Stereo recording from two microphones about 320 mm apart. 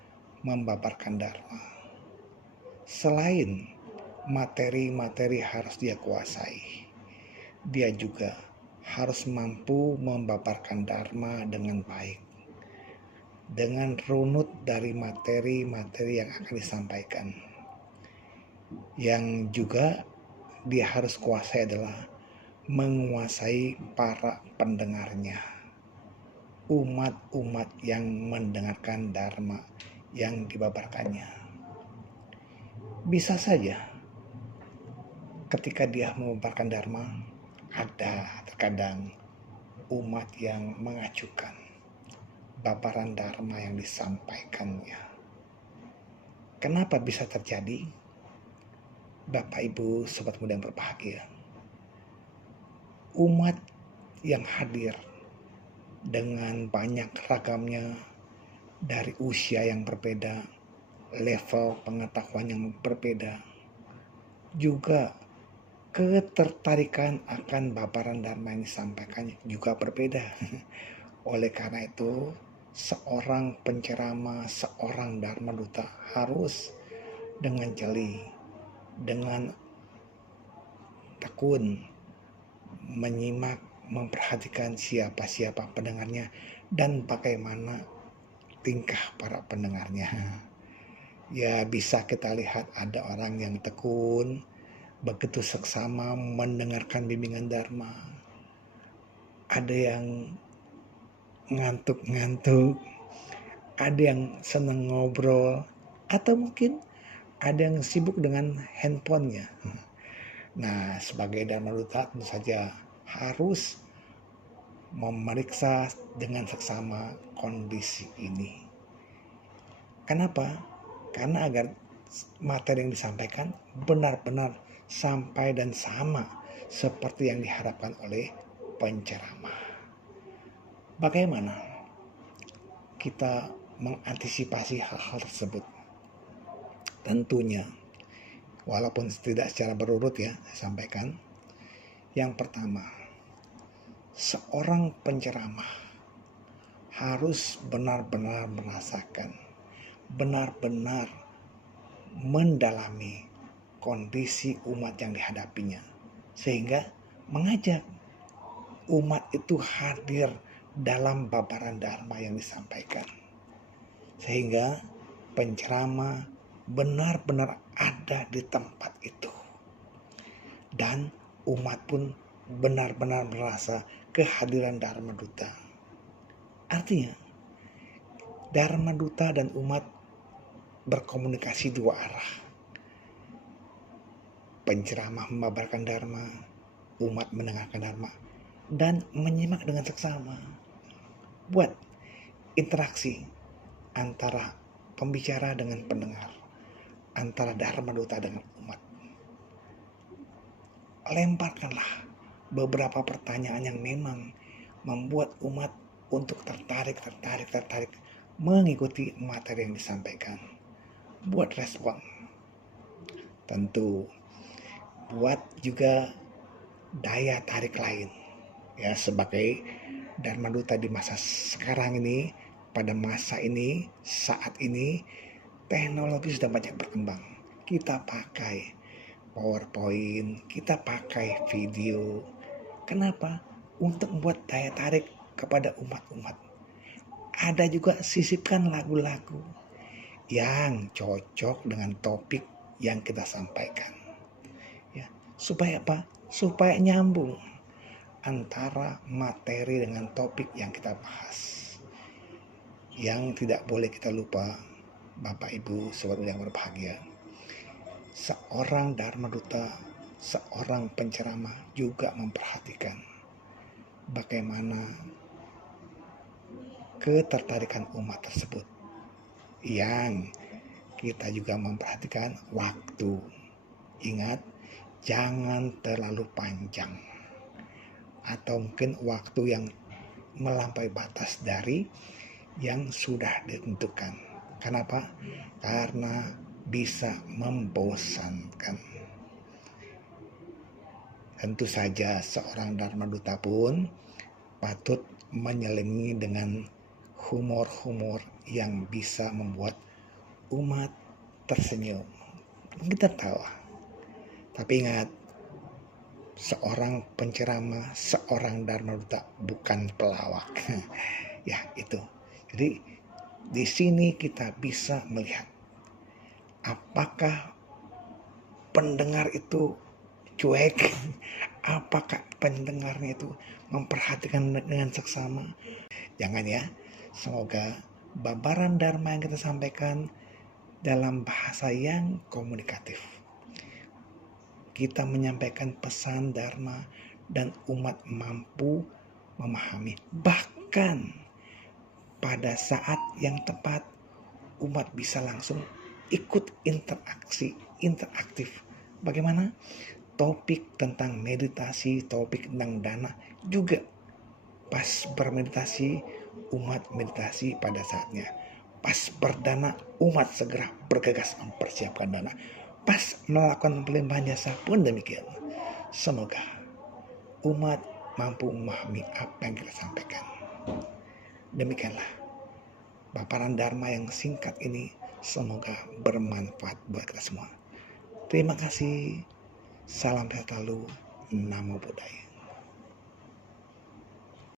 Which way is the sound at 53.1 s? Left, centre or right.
Right.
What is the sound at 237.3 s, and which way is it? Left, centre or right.
Speech, right.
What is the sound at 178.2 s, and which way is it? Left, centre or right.
A man's voice, right.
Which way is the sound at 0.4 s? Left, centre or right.
Right.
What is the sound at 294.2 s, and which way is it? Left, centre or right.
Speech, right.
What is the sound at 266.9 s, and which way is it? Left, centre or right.
A man's voice, right.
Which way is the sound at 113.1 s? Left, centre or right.
Right.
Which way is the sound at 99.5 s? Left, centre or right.
Right.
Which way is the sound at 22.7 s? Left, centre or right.
Right.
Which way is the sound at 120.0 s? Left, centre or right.
Right.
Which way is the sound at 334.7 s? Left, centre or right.
Right.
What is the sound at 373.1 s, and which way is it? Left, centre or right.
Speech, right.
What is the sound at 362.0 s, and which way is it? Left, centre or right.
Speech, right.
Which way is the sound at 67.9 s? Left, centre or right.
Right.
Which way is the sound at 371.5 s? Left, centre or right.
Right.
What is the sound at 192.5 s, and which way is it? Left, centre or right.
A man's voice, right.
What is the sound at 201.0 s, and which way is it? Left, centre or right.
A man's voice, right.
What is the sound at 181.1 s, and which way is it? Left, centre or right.
Speech, right.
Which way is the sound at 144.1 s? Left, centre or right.
Right.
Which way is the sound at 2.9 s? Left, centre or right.
Right.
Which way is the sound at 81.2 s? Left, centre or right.
Right.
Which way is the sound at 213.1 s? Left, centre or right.
Right.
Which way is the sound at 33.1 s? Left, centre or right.
Right.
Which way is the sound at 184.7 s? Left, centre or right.
Right.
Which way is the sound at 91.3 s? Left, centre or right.
Right.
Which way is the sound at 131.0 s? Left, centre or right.
Right.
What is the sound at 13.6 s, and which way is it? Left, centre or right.
Speech, right.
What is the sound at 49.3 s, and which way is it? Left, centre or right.
Speech, right.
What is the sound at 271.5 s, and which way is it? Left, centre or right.
Speech, right.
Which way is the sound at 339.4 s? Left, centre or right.
Right.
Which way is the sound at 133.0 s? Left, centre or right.
Right.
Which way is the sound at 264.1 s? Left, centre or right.
Right.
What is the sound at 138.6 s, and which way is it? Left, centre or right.
Speech, right.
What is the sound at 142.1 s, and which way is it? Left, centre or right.
Speech, right.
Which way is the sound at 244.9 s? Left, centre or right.
Right.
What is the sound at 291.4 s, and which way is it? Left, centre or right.
Speech, right.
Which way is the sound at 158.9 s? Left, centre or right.
Right.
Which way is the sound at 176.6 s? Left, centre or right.
Right.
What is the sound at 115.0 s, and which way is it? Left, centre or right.
Speech, right.